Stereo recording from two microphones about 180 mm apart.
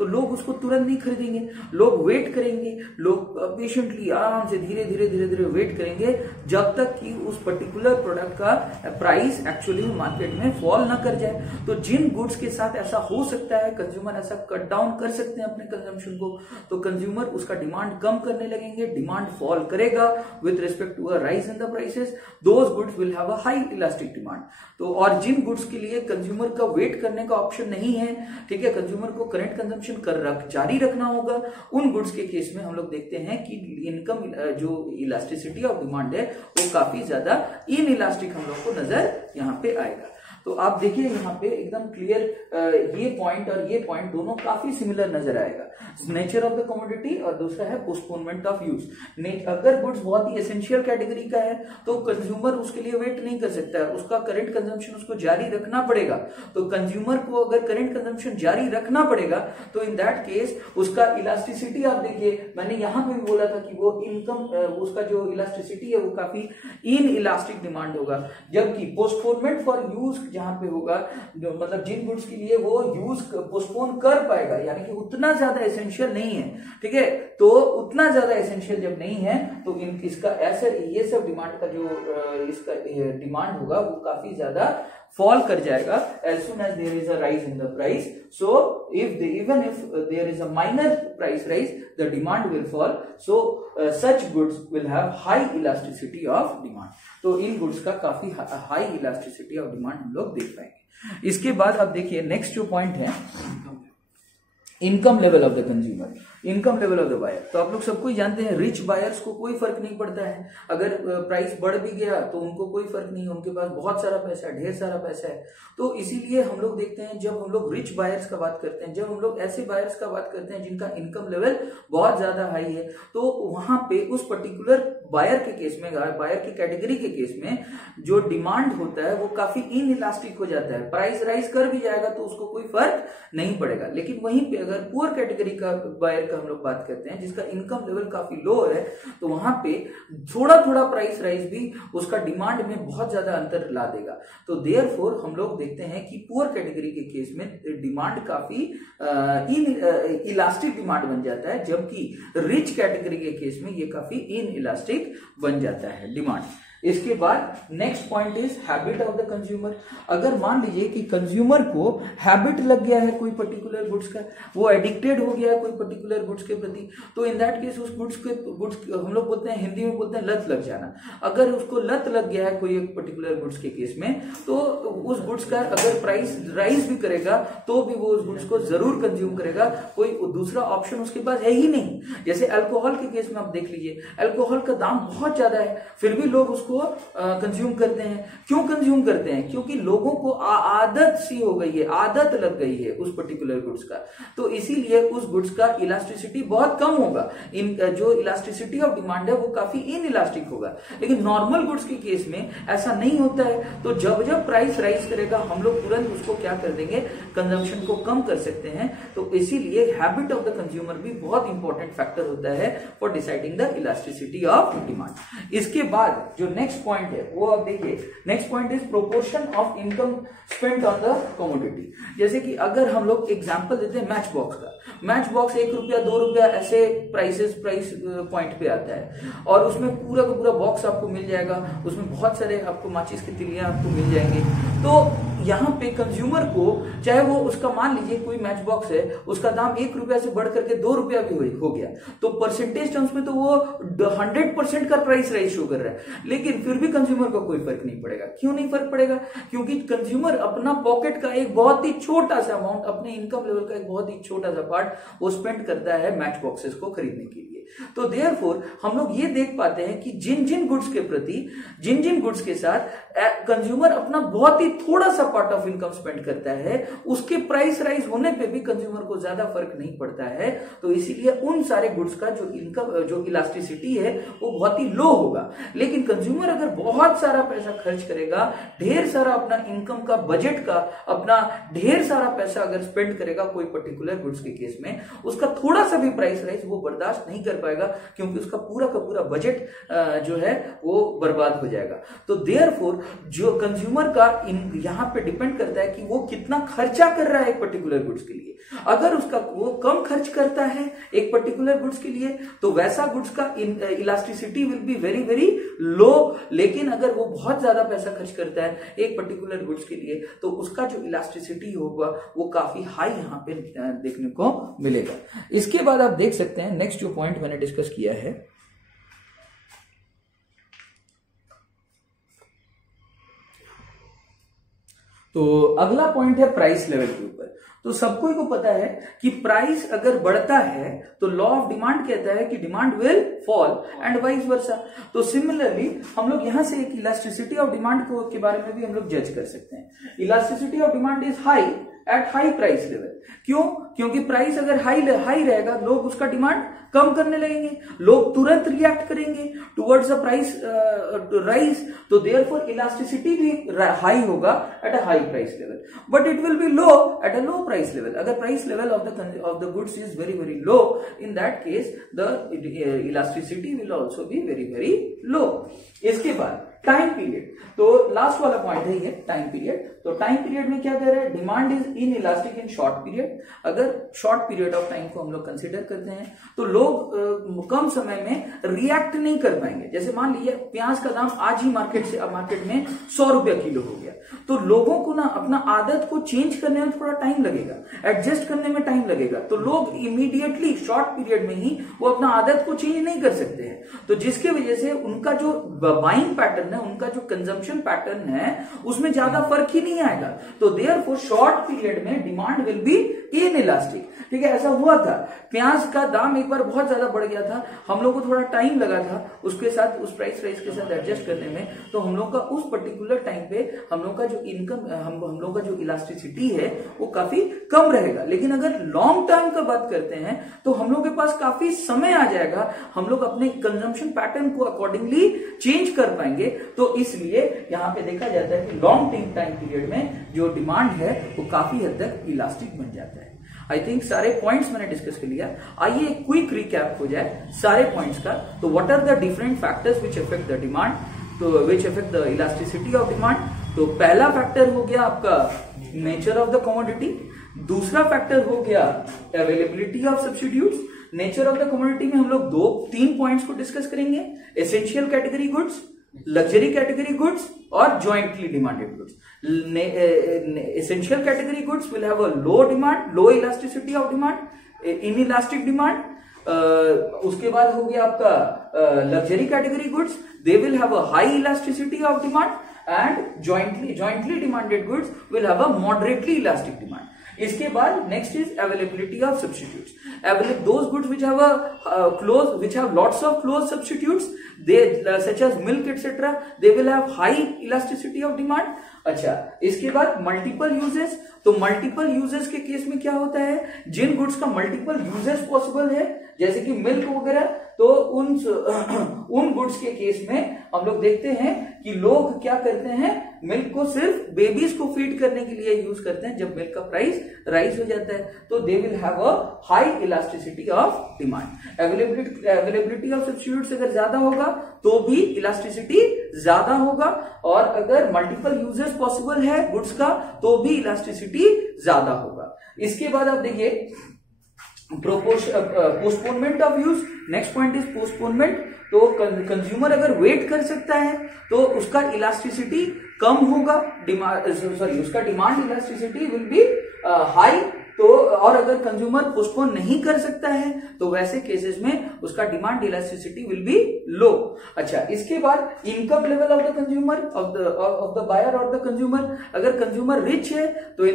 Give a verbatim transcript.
तो लोग उसको तुरंत नहीं खरीदेंगे, लोग वेट करेंगे, लोग पेशेंटली आराम से धीरे धीरे धीरे धीरे वेट करेंगे जब तक कि उस पर्टिकुलर प्रोडक्ट का प्राइस एक्चुअली मार्केट में फॉल ना कर जाए। तो जिन गुड्स के साथ ऐसा हो सकता है, कंज्यूमर ऐसा कट डाउन कर सकते हैं अपने कंजम्पशन को, तो कंज्यूमर उसका डिमांड कम करने लगेंगे, डिमांड फॉल करेगा with respect to a rise in the prices, those goods will have a high elastic demand. तो और जिन गुड्स के लिए कंज्यूमर का वेट करने का ऑप्शन नहीं है, ठीक है, कंज्यूमर को करंट कंजम्पशन कर रख, जारी रखना होगा, उन गुड्स के केस में हम लोग देखते हैं कि इनकम जो इलास्टिसिटी ऑफ डिमांड है वो काफी ज्यादा इन इलास्टिक हम लोग को नजर यहाँ पे आएगा। तो आप देखिए यहाँ पे एकदम क्लियर ये पॉइंट और ये पॉइंट दोनों काफी सिमिलर नजर आएगा, नेचर ऑफ द कमोडिटी और दूसरा है पोस्टपोनमेंट ऑफ यूज। अगर गुड्स बहुत ही एसेंशियल कैटेगरी का है तो कंज्यूमर उसके लिए वेट नहीं कर सकता है, उसका करंट कंजम्पशन उसको जारी रखना पड़ेगा। तो कंज्यूमर को अगर करंट कंजम्पशन जारी रखना पड़ेगा तो इन दैट केस उसका इलास्टिसिटी आप देखिए, मैंने यहां पे भी बोला था कि वो इनकम उसका जो इलास्टिसिटी है वो काफी इन इलास्टिक डिमांड होगा, जबकि पोस्टपोनमेंट फॉर यूज जहां पे होगा मतलब जिन गुड्स के लिए वो यूज पोस्टपोन कर पाएगा, यानी कि उतना ज्यादा एसेंशियल नहीं है, ठीक है, तो उतना ज्यादा एसेंशियल जब नहीं है तो इन इसका ऐसे ये सब डिमांड का जो इसका डिमांड होगा वो काफी ज्यादा फॉल कर जाएगा as soon as there is a rise in the price. So if the, even if uh, there is a minor price rise, the demand will fall. So uh, such goods will have high elasticity of demand. तो इन goods का काफी high elasticity of demand हम लोग देख पाएंगे। इसके बाद आप देखिए नेक्स्ट जो पॉइंट है income level of the consumer, income level of the buyer. तो आप लोग सबको ही जानते हैं रिच बायर्स को कोई फर्क नहीं पड़ता है, अगर प्राइस बढ़ भी गया तो उनको कोई फर्क नहीं है, उनके पास बहुत सारा पैसा है, ढेर सारा पैसा है। तो इसीलिए हम लोग देखते हैं जब हम लोग रिच बायर्स का बात करते हैं, जब हम लोग ऐसे बायर्स का बात करते हैं जिनका इनकम लेवल बहुत ज्यादा हाई है, तो वहां पे उस पर्टिकुलर बायर के केस में, बायर की कैटेगरी के केस में जो डिमांड होता है वो काफी इन इलास्टिक हो जाता है, प्राइस राइज कर भी जाएगा तो उसको कोई फर्क नहीं पड़ेगा। लेकिन वहीं पे अगर पुअर कैटेगरी का बायर का हम लोग बात करते हैं जिसका इनकम लेवल काफी लोअर है, तो वहां पे थोड़ा थोड़ा प्राइस राइज भी उसका डिमांड में बहुत ज्यादा अंतर ला देगा। तो देयरफॉर हम लोग देखते हैं कि पुअर कैटेगरी के केस में डिमांड काफी इन इलास्टिक डिमांड बन जाता है, जबकि रिच कैटेगरी के केस में ये काफी इन इलास्टिक बन जाता है डिमांड। इसके बाद next point is habit of the consumer. अगर मान लीजिए कि कंज्यूमर को हैबिट लग गया है कोई पर्टिकुलर गुड्स का, वो एडिक्टेड हो गया है कोई पर्टिकुलर गुड्स के प्रति, तो इन दैट केस उस गुड्स के गुड्स हम लोग बोलते हैं, हिंदी में बोलते हैं लत लग जाना। अगर उसको लत लग गया है कोई एक पर्टिकुलर गुड्स के केस में, तो उस गुड्स का अगर प्राइस राइज भी करेगा तो भी वो उस गुड्स को जरूर कंज्यूम करेगा, कोई दूसरा ऑप्शन उसके पास है ही नहीं। जैसे अल्कोहल के केस में आप देख लीजिए, अल्कोहल का दाम बहुत ज्यादा है फिर भी लोग उसको कंज्यूम करते हैं। क्यों कंज्यूम करते हैं? क्योंकि लोगों को आदत सी हो गई है, आदत लग गई है उस पर्टिकुलर गुड्स का, तो इसीलिए उस गुड्स का इलास्टिसिटी बहुत कम होगा। इन जो इलास्टिसिटी ऑफ डिमांड है वो काफी इन इलास्टिक होगा। लेकिन नॉर्मल गुड्स के केस में ऐसा नहीं होता है, तो जब जब प्राइस राइज करेगा हम लोग तुरंत उसको क्या कर देंगे, कंजम्पशन को कम कर सकते हैं। तो इसीलिए हैबिट ऑफ द कंज्यूमर भी बहुत इंपॉर्टेंट फैक्टर होता है for deciding the elasticity of demand. इसके बाद जो नेक्स्ट पॉइंट है वो आप देखिए, next point is proportion of income spent on the commodity. जैसे कि अगर हम लोग एग्जांपल देते हैं मैच बॉक्स का, मैच बॉक्स एक रुपया दो रुपया ऐसे प्राइसेस प्राइस पॉइंट पे आता है और उसमें पूरा का पूरा बॉक्स आपको मिल जाएगा, उसमें बहुत सारे आपको माचिस की तिलियां आपको मिल जाएंगे। तो यहाँ पे कंज्यूमर को चाहे वो उसका मान लीजिए कोई मैच बॉक्स है, उसका दाम एक रुपया से बढ़ करके दो रुपया भी हो गया, तो परसेंटेज टर्म्स में तो वो हंड्रेड परसेंट का प्राइस राइज शो कर रहा है, लेकिन फिर भी कंज्यूमर को कोई फर्क नहीं पड़ेगा। क्यों नहीं फर्क पड़ेगा? क्योंकि कंज्यूमर अपना पॉकेट का एक बहुत ही छोटा सा अमाउंट, अपने इनकम लेवल का एक बहुत ही छोटा सा पार्ट वो स्पेंड करता है मैच बॉक्सेस को खरीदने के लिए। तो देयरफॉर हम लोग ये देख पाते हैं कि जिन जिन गुड्स के प्रति, जिन जिन गुड्स के साथ कंज्यूमर अपना बहुत ही थोड़ा सा पार्ट ऑफ इनकम स्पेंड करता है, उसके प्राइस राइज होने पे भी कंज्यूमर को ज्यादा फर्क नहीं पड़ता है। तो इसीलिए उन सारे गुड्स का जो इनकम जो इलास्टिसिटी है वो बहुत ही लो होगा। लेकिन कंज्यूमर अगर बहुत सारा पैसा खर्च करेगा, ढेर सारा अपना इनकम का, बजट का, अपना ढेर सारा पैसा अगर स्पेंड करेगा कोई पर्टिकुलर गुड्स के केस में, में उसका थोड़ा सा भी प्राइस राइज वो बर्दाश्त नहीं कर पाएगा, क्योंकि उसका पूरा का पूरा बजट जो है वो बर्बाद हो जाएगा। तो देयरफॉर जो कंज्यूमर का इन यहाँ पे डिपेंड करता है कि वो कितना खर्चा कर रहा है एक पर्टिकुलर गुड्स के लिए। अगर उसका वो कम खर्च करता है एक पर्टिकुलर गुड्स के लिए तो वैसा गुड्स का elasticity will be very very low. लेकिन अगर वो बहुत ज्यादा पैसा खर्च करता है एक पर्टिकुलर गुड्स के लिए तो उसका जो इलास्टिसिटी होगा वो काफी हाई यहाँ पे देखने को मिलेगा। इसके बाद आप देख सकते हैं नेक्स्ट जो पॉइंट मैंने डिस्कस किया है, तो अगला पॉइंट है प्राइस लेवल के ऊपर। तो सबको को पता है कि प्राइस अगर बढ़ता है तो लॉ ऑफ डिमांड कहता है कि demand will fall and vice versa. तो सिमिलरली हम लोग यहां से एक इलास्टिसिटी ऑफ डिमांड को के बारे में भी हम लोग जज कर सकते हैं। Elasticity of demand is high at high price level. क्यों? क्योंकि प्राइस अगर हाई हाई रहेगा लोग उसका डिमांड कम करने लगेंगे, लोग तुरंत रिएक्ट करेंगे टुवर्ड्स द प्राइस राइज। तो देयरफॉर इलास्टिसिटी भी हाई होगा at a high price level, but it will be low at a low price level. अगर price level of the of the goods is very very low, in that case the elasticity will also be very very low. इसके बाद time period, तो last वाला point है ये time period. तो time period में क्या कह रहा है? Demand is in elastic in short period. अगर शॉर्ट पीरियड ऑफ टाइम को हम लोग कंसिडर करते हैं तो लोग uh, कम समय में रिएक्ट नहीं कर पाएंगे। जैसे मान लीजिए प्याज का दाम आज ही मार्केट से मार्केट में सौ रुपया किलो हो गया, तो लोगों को ना अपना आदत को चेंज करने में थोड़ा टाइम लगेगा, एडजस्ट करने में टाइम लगेगा। तो लोग इमीडिएटली शॉर्ट पीरियड में ही वो अपना आदत को चेंज नहीं कर सकते हैं। तो जिसके वजह से उनका जो बाइंग पैटर्न है, उनका जो कंजम्पशन पैटर्न है, उसमें ज्यादा फर्क ही नहीं आएगा। तो देयरफॉर शॉर्ट पीरियड में डिमांड विल बी इनइलास्टिक। ठीक है, ऐसा हुआ था, प्याज का दाम एक बार बहुत ज्यादा बढ़ गया था, हम लोग को थोड़ा टाइम लगा था उसके साथ उस प्राइस राइज के साथ एडजस्ट करने में। तो हम लोग का उस पर्टिकुलर टाइम पे हम लोग का जो इनकम हम, हम लोग का जो इलास्टिसिटी है वो काफी कम रहेगा। लेकिन अगर लॉन्ग टर्म का बात करते हैं तो हम लोग के पास काफी समय आ जाएगा, हम लोग अपने कंजम्पशन पैटर्न को अकॉर्डिंगली चेंज कर पाएंगे। तो इसलिए यहां पे देखा जाता है कि लॉन्ग टाइम पीरियड में जो डिमांड है वो काफी हद तक इलास्टिक बन जाता है। आई थिंक सारे पॉइंट्स मैंने डिस्कस कर लिया। आइए एक क्विक रिकैप हो जाए सारे पॉइंट्स का। तो what are the different factors which affect the demand, तो which affect the elasticity of demand. तो पहला फैक्टर हो गया आपका नेचर ऑफ द कमोडिटी, दूसरा फैक्टर हो गया availability of substitutes. Nature of the commodity में हम लोग दो तीन पॉइंट्स को डिस्कस करेंगे, essential category goods, luxury category goods और jointly demanded goods. Essential category goods will have a low demand, low elasticity of demand, inelastic demand. उसके बाद हो गया आपका luxury category goods, they will have a high elasticity of demand, and jointly jointly demanded goods will have a moderately elastic demand. इसके बाद next is availability of substitutes. Those goods which have a uh, close, which have lots of close substitutes, they uh, such as milk et cetera, they will have high elasticity of demand. अच्छा, इसके बाद multiple uses. तो multiple uses के case में क्या होता है, जिन goods का मल्टीपल यूजेस पॉसिबल है जैसे कि मिल्क वगैरह, तो उन उन गुड्स के केस में हम लोग देखते हैं कि लोग क्या करते हैं, मिल्क को सिर्फ बेबीज को फीड करने के लिए यूज करते हैं। जब मिल्क का प्राइस राइज हो जाता है तो they will have a high elasticity of demand. Availability availability of substitutes अगर ज्यादा होगा तो भी इलास्टिसिटी ज्यादा होगा, और अगर मल्टीपल यूजेस पॉसिबल है गुड्स का तो भी इलास्टिसिटी ज्यादा होगा। इसके बाद आप देखिए postponement of use. Next point is postponement. तो कंज्यूमर अगर वेट कर सकता है तो उसका इलास्टिसिटी कम होगा, सॉरी उसका demand elasticity will be high. तो और अगर कंज्यूमर पोस्टपोन नहीं कर सकता है तो वैसे केसेस में उसका डिमांड इलास्टिसिटी विल बी लो। अच्छा, इसके बाद income level of the consumer, of the of the buyer और द कंज्यूमर। अगर कंज्यूमर रिच है तो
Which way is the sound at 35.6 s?
5° right (ahead or behind).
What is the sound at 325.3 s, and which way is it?
Mantra, 35° right (ahead or behind).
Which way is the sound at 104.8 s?
30° left (ahead or behind).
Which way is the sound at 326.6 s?
15° right (ahead or behind).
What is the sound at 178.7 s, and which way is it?
A man's voice, 5° right (ahead or behind).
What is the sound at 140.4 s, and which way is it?
Speech, 10° right (ahead or behind).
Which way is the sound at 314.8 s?
25° right (ahead or behind).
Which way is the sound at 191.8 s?
Centre (ahead or behind).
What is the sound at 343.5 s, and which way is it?
Speech, 10° right (ahead or behind).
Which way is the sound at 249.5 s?
Centre (ahead or behind).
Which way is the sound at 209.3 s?
5° right (ahead or behind).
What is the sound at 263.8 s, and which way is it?
Speech, centre (ahead or behind).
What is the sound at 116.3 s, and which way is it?
Speech, 15° right (ahead or behind).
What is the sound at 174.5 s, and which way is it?
A man's voice, centre (ahead or behind).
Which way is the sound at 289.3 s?
Centre (ahead or behind).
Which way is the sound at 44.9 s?
10° left (ahead or behind).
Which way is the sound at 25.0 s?
Centre (ahead or behind).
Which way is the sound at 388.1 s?
15° right (ahead or behind).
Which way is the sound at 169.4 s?
Centre (ahead or behind).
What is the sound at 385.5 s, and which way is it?
Speech, 10° right (ahead or behind).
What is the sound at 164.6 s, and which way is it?
Speech, 5° left (ahead or behind).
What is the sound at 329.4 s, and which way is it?
A woman's voice, 10° right (ahead or behind).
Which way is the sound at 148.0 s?
20° right (ahead or behind).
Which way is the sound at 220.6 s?
15° left (ahead or behind).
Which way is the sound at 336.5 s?
15° right (ahead or behind).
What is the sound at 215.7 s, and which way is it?
A man's voice, centre (ahead or behind).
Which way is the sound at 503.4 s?
10° left (ahead or behind).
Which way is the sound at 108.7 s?
15° right (ahead or behind).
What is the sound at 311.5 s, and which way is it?
A woman's voice, centre (ahead or behind).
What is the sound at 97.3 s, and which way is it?
Speech, 25° right (ahead or behind).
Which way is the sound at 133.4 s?
10° right (ahead or behind).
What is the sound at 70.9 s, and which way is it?
Speech, 10° left (ahead or behind).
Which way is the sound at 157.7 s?
20° left (ahead or behind).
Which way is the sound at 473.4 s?
Centre (ahead or behind).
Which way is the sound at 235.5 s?
Centre (ahead or behind).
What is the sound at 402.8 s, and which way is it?
Speech, 15° right (ahead or behind).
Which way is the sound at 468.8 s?
5° left (ahead or behind).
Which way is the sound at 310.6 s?
Centre (ahead or behind).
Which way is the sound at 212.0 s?
Centre (ahead or behind).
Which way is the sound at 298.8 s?
5° left (ahead or behind).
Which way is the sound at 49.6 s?
Centre (ahead or behind).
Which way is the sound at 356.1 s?
15° right (ahead or behind).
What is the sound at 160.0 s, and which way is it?
Speech, 20° left (ahead or behind).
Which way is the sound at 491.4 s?
Centre (ahead or behind).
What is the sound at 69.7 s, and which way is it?
Speech, 5° left (ahead or behind).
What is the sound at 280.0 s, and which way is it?
Speech, 5° right (ahead or behind).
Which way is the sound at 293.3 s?
Centre (ahead or behind).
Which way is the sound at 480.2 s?
Centre (ahead or behind).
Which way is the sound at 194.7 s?
5° right (ahead or behind).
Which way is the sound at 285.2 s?
Centre (ahead or behind).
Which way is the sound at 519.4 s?
Centre (ahead or behind).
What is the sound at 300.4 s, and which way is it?
Speech, 5° left (ahead or behind).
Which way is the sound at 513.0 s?
10° left (ahead or behind).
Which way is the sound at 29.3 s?
Centre (ahead or behind).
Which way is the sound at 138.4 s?
15° right (ahead or behind).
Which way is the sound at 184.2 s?
Centre (ahead or behind).